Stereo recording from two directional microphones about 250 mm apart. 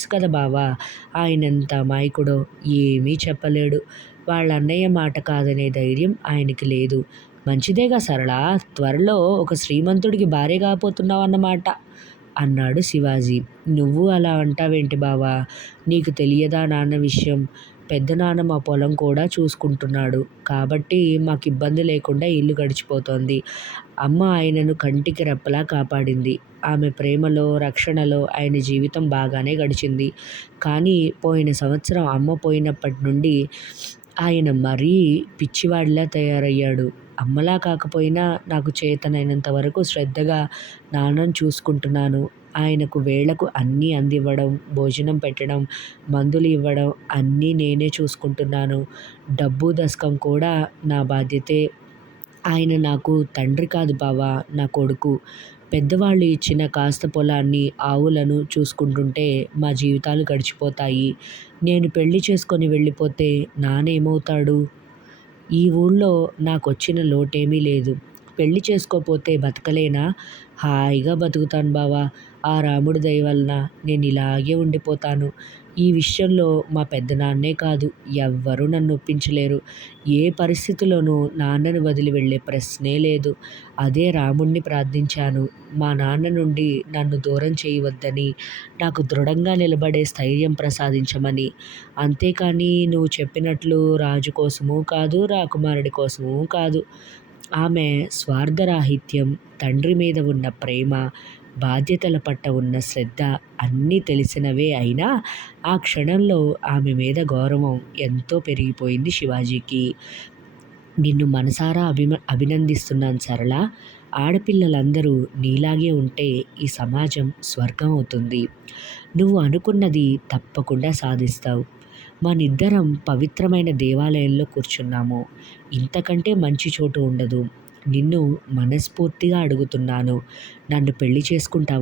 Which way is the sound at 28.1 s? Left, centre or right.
Right.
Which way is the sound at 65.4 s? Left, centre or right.
Right.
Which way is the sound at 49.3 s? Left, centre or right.
Right.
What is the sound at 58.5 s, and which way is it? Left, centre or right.
Speech, right.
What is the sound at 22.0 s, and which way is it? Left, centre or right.
Speech, right.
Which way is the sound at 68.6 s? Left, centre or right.
Right.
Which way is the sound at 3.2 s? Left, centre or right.
Right.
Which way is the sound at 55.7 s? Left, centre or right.
Right.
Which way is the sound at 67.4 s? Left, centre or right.
Right.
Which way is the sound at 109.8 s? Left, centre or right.
Right.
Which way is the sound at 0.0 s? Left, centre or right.
Right.